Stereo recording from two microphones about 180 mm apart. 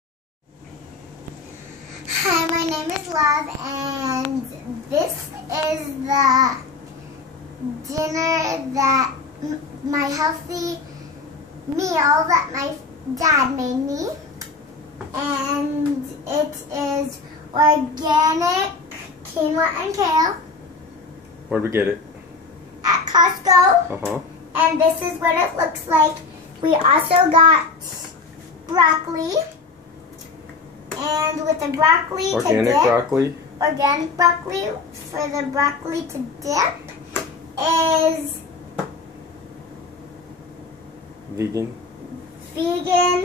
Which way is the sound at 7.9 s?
20° right (ahead or behind).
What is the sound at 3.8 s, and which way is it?
Babbling, 20° right (ahead or behind).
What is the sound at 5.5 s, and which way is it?
A child's voice, 20° right (ahead or behind).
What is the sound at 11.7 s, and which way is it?
A child's voice, 15° right (ahead or behind).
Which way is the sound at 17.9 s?
25° right (ahead or behind).